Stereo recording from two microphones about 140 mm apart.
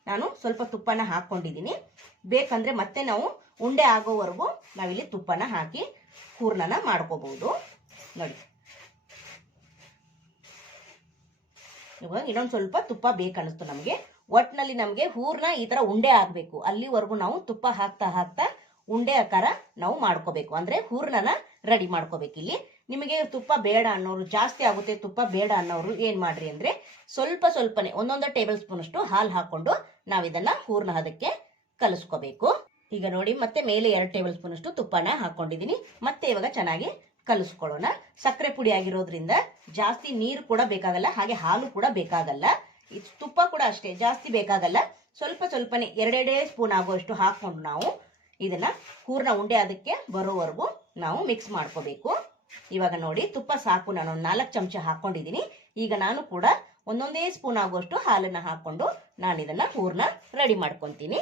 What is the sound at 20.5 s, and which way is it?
Speech, 30° right (ahead or behind).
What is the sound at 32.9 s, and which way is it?
Speech, 40° right (ahead or behind).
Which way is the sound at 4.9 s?
30° right (ahead or behind).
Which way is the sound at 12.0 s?
25° right (ahead or behind).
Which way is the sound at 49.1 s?
30° right (ahead or behind).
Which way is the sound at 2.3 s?
25° right (ahead or behind).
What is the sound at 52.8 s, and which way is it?
Speech, 30° right (ahead or behind).